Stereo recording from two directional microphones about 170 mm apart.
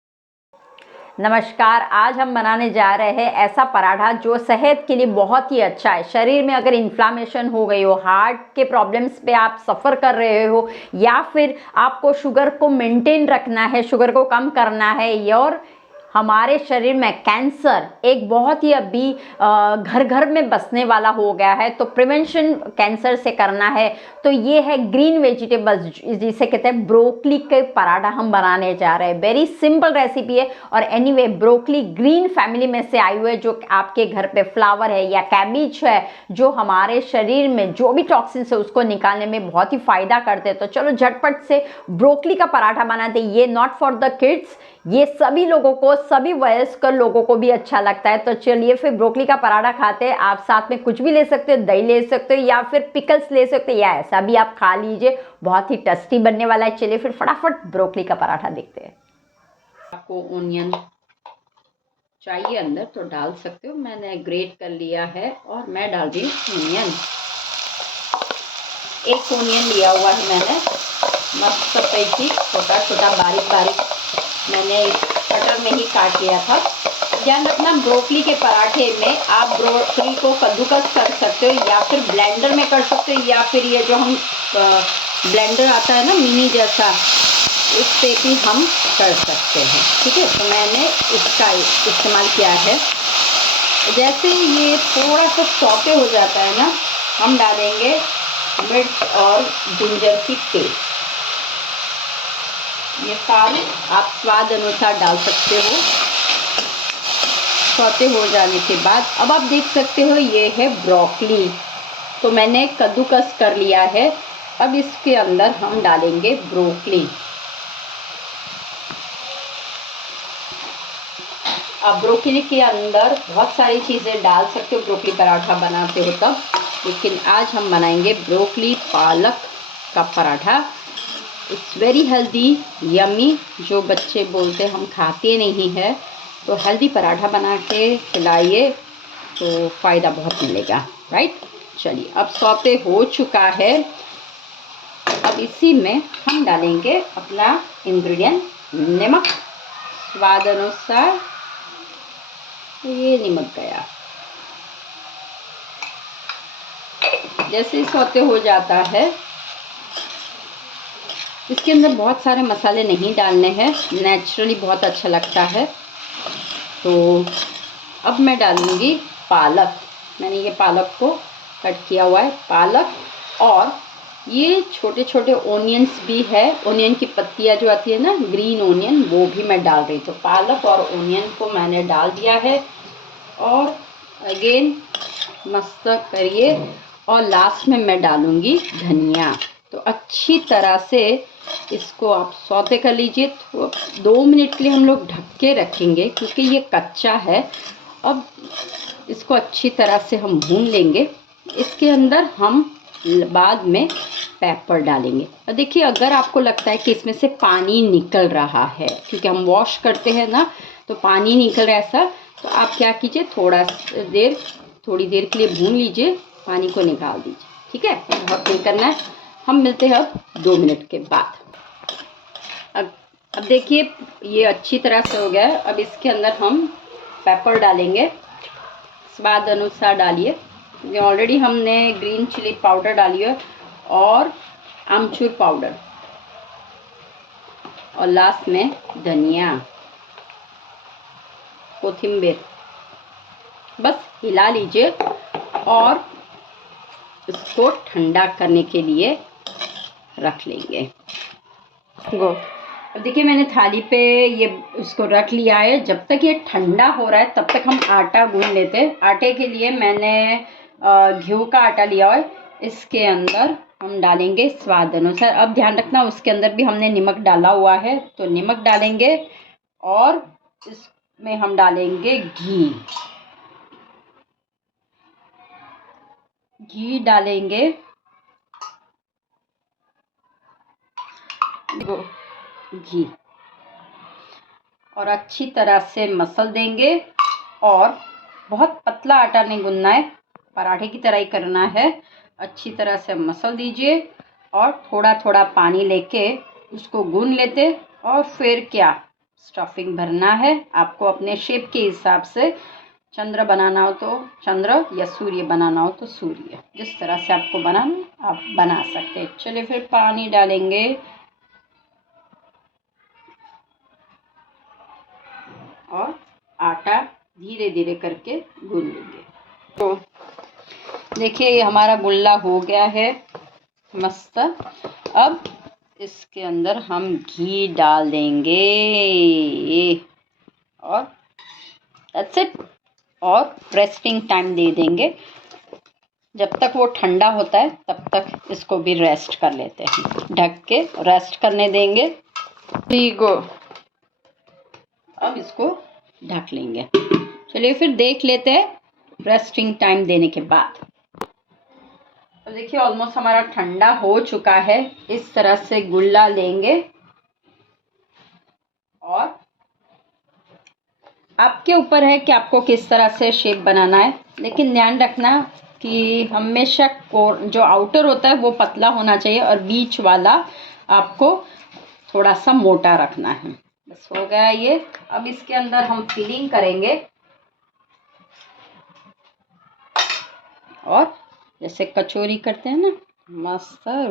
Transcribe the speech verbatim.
नमस्कार। आज हम बनाने जा रहे हैं ऐसा पराठा जो सेहत के लिए बहुत ही अच्छा है। शरीर में अगर इन्फ्लामेशन हो गई हो, हार्ट के प्रॉब्लम्स पे आप सफ़र कर रहे हो, या फिर आपको शुगर को मेंटेन रखना है, शुगर को कम करना है, और हमारे शरीर में कैंसर एक बहुत ही अभी घर घर में बसने वाला हो गया है, तो प्रिवेंशन कैंसर से करना है, तो ये है ग्रीन वेजिटेबल्स जिसे कहते हैं ब्रोकली के पराठा हम बनाने जा रहे हैं। वेरी सिंपल रेसिपी है। और एनीवे ब्रोकली ग्रीन फैमिली में से आई हुए, जो आपके घर पे फ्लावर है या कैबिज है, जो हमारे शरीर में जो भी टॉक्सिन्स है उसको निकालने में बहुत ही फ़ायदा करते हैं। तो चलो झटपट से ब्रोकली का पराठा बनाते हैं। ये नॉट फॉर द किड्स, ये सभी लोगों को, सभी वयस्क लोगों को भी अच्छा लगता है। तो चलिए फिर ब्रोकली का पराठा खाते हैं। आप साथ में कुछ भी ले सकते हो, दही ले सकते हो या फिर पिकल्स ले सकते हो, या ऐसा भी आप खा लीजिए, बहुत ही टेस्टी बनने वाला है। चलिए फिर फटाफट ब्रोकली का पराठा देखते हैं। आपको ओनियन चाहिए अंदर तो डाल सकते हो, मैंने ग्रेट कर लिया है और मैं डाल रही हूँ ओनियन। एक ओनियन लिया हुआ है मैंने, मस्त पैकी छोटा छोटा बारीक बारीक मैंने कटर में ही काट लिया था। ध्यान रखना ब्रोकली के पराठे में आप ब्रोकली को कद्दूकस कर सकते हो, या फिर ब्लेंडर में कर सकते हो, या फिर ये जो हम ब्लेंडर आता है ना मिनी जैसा, उससे भी हम कर सकते हैं। ठीक है, तो मैंने इसका इस्तेमाल किया है। जैसे ये थोड़ा सा सौते हो जाता है ना, हम डालेंगे मिर्च और जिंजर की पेस्ट। ये सारे आप स्वाद अनुसार डाल सकते हो। सौते हो जाने के बाद अब आप देख सकते हो ये है ब्रोकली, तो मैंने कद्दूकस कर लिया है। अब इसके अंदर हम डालेंगे ब्रोकली। आप ब्रोकली के अंदर बहुत सारी चीज़ें डाल सकते हो ब्रोकली पराठा बनाते हो तब, लेकिन आज हम बनाएंगे ब्रोकली पालक का paratha. It's very healthy, yummy, जो बच्चे बोलते हम खाते नहीं है, तो हेल्दी पराठा बना के खिलाइए तो फ़ायदा बहुत मिलेगा, राइट। चलिए अब सौते हो चुका है। अब इसी में हम डालेंगे अपना इंग्रेडिएंट, नमक स्वाद अनुसार। ये नमक गया। जैसे सौते हो जाता है, इसके अंदर बहुत सारे मसाले नहीं डालने हैं, नेचुरली बहुत अच्छा लगता है। तो अब मैं डालूँगी पालक। मैंने ये पालक को कट किया हुआ है, पालक, और ये छोटे छोटे ओनियंस भी है, ओनियन की पत्तियाँ जो आती है ना, ग्रीन ओनियन, वो भी मैं डाल रही। तो पालक और ओनियन को मैंने डाल दिया है, और अगेन मस्त करिए। और लास्ट में मैं डालूँगी धनिया। तो अच्छी तरह से इसको आप सौते कर लीजिए। तो दो मिनट के लिए हम लोग ढक के रखेंगे क्योंकि ये कच्चा है। अब इसको अच्छी तरह से हम भून लेंगे। इसके अंदर हम बाद में पेपर डालेंगे। और देखिए अगर आपको लगता है कि इसमें से पानी निकल रहा है, क्योंकि हम वॉश करते हैं ना तो पानी निकल रहा है ऐसा, तो आप क्या कीजिए थोड़ा देर थोड़ी देर के लिए भून लीजिए, पानी को निकाल दीजिए। ठीक है, बहुत नहीं करना है। हम मिलते हैं अब दो मिनट के बाद। अब अब देखिए ये अच्छी तरह से हो गया है। अब इसके अंदर हम पेपर डालेंगे, स्वाद अनुसार डालिए। ये ऑलरेडी हमने ग्रीन चिली पाउडर डाली है और आमचूर पाउडर, और लास्ट में धनिया, कोथिंबीर। बस हिला लीजिए और इसको ठंडा करने के लिए रख लेंगे। गो अब देखिए मैंने थाली पे ये उसको रख लिया है। जब तक ये ठंडा हो रहा है तब तक हम आटा गूंद लेते हैं। आटे के लिए मैंने घी का आटा लिया है। इसके अंदर हम डालेंगे स्वाद अनुसार। अब ध्यान रखना उसके अंदर भी हमने नमक डाला हुआ है, तो नमक डालेंगे और इसमें हम डालेंगे घी। घी डालेंगे, घी और अच्छी तरह से मसल देंगे। और बहुत पतला आटा नहीं गूंदना है, पराठे की तरह ही करना है। अच्छी तरह से मसल दीजिए और थोड़ा थोड़ा पानी लेके उसको गूंद लेते। और फिर क्या स्टफिंग भरना है आपको अपने शेप के हिसाब से। चंद्र बनाना हो तो चंद्र, या सूर्य बनाना हो तो सूर्य, जिस तरह से आपको बनाना आप बना सकते हैं। चलिए फिर पानी डालेंगे और आटा धीरे धीरे करके गूंद लेंगे। तो देखिए ये हमारा गुल्ला हो गया है मस्त। अब इसके अंदर हम घी डाल देंगे और दैट्स इट। और रेस्टिंग टाइम दे देंगे। जब तक वो ठंडा होता है तब तक इसको भी रेस्ट कर लेते हैं। ढक के रेस्ट करने देंगे। ठीक हो, अब इसको ढक लेंगे। चलिए फिर देख लेते हैं रेस्टिंग टाइम देने के बाद। तो देखिए ऑलमोस्ट हमारा ठंडा हो चुका है। इस तरह से गुल्ला लेंगे और आपके ऊपर है कि आपको किस तरह से शेप बनाना है, लेकिन ध्यान रखना कि हमेशा जो आउटर होता है वो पतला होना चाहिए और बीच वाला आपको थोड़ा सा मोटा रखना है। बस हो गया ये। अब इसके अंदर हम फिलिंग करेंगे और जैसे कचौरी करते हैं ना, मस्त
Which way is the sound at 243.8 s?
55° left (ahead or behind).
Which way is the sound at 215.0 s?
50° left (ahead or behind).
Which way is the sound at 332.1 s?
40° right (ahead or behind).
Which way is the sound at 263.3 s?
60° right (ahead or behind).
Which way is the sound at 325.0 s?
50° right (ahead or behind).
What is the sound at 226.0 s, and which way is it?
Speech, 55° left (ahead or behind).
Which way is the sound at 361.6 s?
90° right.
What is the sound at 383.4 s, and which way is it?
Speech, 65° right (ahead or behind).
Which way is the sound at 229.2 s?
50° left (ahead or behind).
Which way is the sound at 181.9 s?
40° left (ahead or behind).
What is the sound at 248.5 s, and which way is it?
Speech, 50° left (ahead or behind).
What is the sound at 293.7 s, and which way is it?
Speech, 65° right (ahead or behind).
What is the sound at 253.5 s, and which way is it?
A woman's voice, 75° right (ahead or behind).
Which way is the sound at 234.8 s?
50° left (ahead or behind).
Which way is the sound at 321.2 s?
65° right (ahead or behind).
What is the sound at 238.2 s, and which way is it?
Speech, 55° left (ahead or behind).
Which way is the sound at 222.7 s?
45° left (ahead or behind).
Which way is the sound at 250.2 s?
50° left (ahead or behind).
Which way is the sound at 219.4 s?
50° left (ahead or behind).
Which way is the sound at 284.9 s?
70° right (ahead or behind).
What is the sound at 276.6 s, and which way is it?
Speech, 75° right (ahead or behind).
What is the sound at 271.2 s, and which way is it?
Speech, 65° right (ahead or behind).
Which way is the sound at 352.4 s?
65° right (ahead or behind).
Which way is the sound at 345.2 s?
80° right.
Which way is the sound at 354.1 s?
80° right.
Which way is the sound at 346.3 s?
60° right (ahead or behind).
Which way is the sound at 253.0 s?
60° right (ahead or behind).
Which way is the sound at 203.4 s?
55° left (ahead or behind).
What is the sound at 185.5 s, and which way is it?
Speech, 50° left (ahead or behind).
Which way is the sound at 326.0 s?
30° right (ahead or behind).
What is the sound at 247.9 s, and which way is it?
Speech, 50° left (ahead or behind).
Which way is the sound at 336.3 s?
50° right (ahead or behind).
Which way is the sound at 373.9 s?
85° right.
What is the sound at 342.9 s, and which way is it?
Speech, 5° right (ahead or behind).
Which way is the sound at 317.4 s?
60° right (ahead or behind).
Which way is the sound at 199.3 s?
55° left (ahead or behind).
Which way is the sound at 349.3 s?
75° right (ahead or behind).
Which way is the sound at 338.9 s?
35° right (ahead or behind).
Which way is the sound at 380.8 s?
90° right.